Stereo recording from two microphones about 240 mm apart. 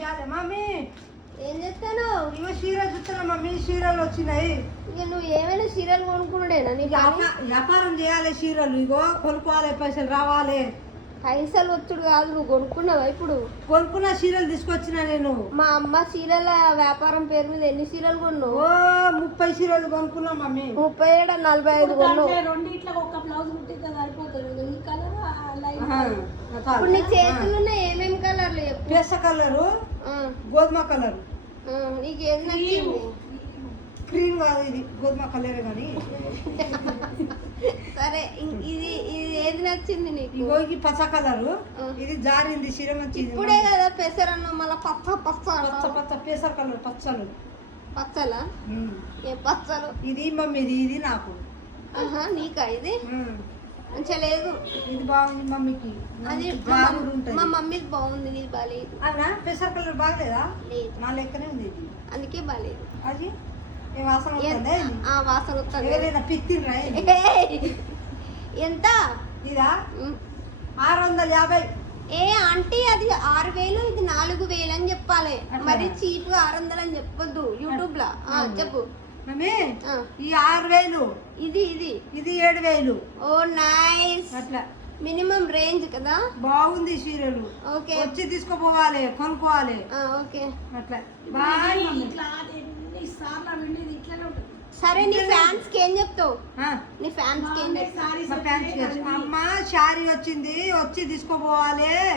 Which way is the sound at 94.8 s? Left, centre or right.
Right.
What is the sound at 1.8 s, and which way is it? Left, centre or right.
A child's voice, centre.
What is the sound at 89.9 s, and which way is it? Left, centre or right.
A woman's voice, right.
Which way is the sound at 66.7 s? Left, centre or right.
Centre.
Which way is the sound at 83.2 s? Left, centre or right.
Right.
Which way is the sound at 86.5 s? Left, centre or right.
Centre.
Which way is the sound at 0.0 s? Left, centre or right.
Centre.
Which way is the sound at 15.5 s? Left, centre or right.
Right.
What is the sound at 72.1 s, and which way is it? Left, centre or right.
A child's voice, centre.